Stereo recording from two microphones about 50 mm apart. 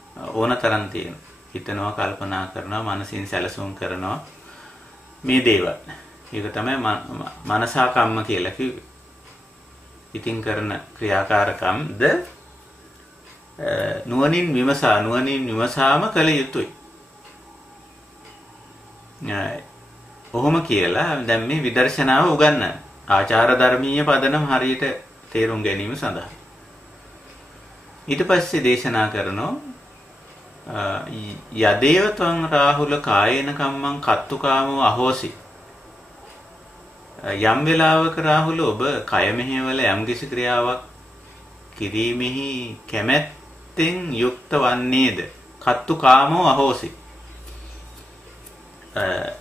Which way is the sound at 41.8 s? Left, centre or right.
Centre.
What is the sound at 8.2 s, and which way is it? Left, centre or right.
Speech, centre.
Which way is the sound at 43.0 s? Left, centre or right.
Centre.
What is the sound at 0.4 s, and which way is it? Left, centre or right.
Speech, centre.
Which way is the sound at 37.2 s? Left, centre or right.
Centre.